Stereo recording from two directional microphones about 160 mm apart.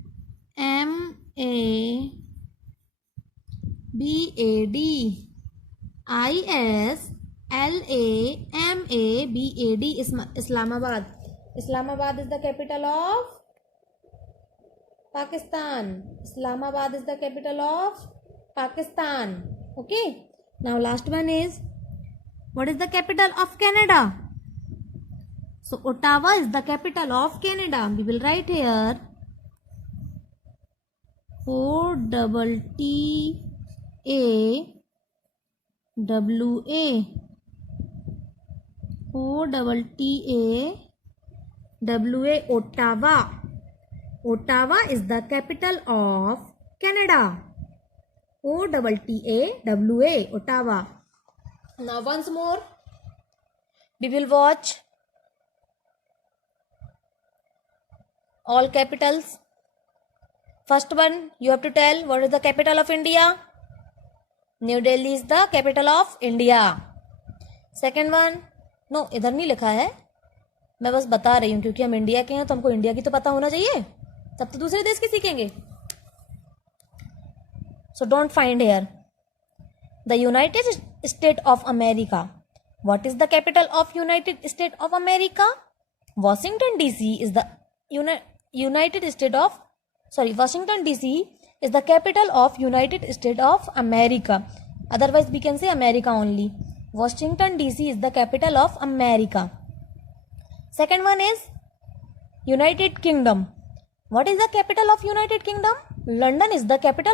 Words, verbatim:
M A B A D, I S L A M A B A D, Islamabad. Islamabad is the capital of Pakistan. Islamabad is the capital of Pakistan. Okay. Now last one is, what is the capital of Canada? So Ottawa is the capital of Canada. We will write here O T T A W A. O T T A W A, Ottawa. Ottawa is the capital of Canada. O T T A W A, Ottawa. Now once more, we will watch all capitals. First one, you have to tell what is the capital of India. New Delhi is the capital of India. Second one, no, इधर नहीं लिखा है, मैं बस बता रही हूँ क्योंकि हम इंडिया के हैं तो हमको इंडिया की तो पता होना चाहिए, तब तो दूसरे देश की सीखेंगे. So don't find here. The United States of America. What is the capital of United States of America? Washington D C is the Uni- United States of sorry Washington D C is the capital of United States of America. Otherwise we can say America only. Washington D C is the capital of America. Second one is United Kingdom. What is the capital of United Kingdom? London is the capital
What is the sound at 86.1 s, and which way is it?
A woman's voice, 30° left (ahead or behind).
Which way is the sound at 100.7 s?
30° left (ahead or behind).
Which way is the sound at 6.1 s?
25° left (ahead or behind).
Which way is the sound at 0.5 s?
30° left (ahead or behind).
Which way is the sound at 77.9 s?
25° left (ahead or behind).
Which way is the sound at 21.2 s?
65° left (ahead or behind).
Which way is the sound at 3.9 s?
25° left (ahead or behind).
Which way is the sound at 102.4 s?
30° left (ahead or behind).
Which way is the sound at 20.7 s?
55° left (ahead or behind).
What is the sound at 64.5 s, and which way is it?
A woman's voice, 35° left (ahead or behind).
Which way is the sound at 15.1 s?
25° left (ahead or behind).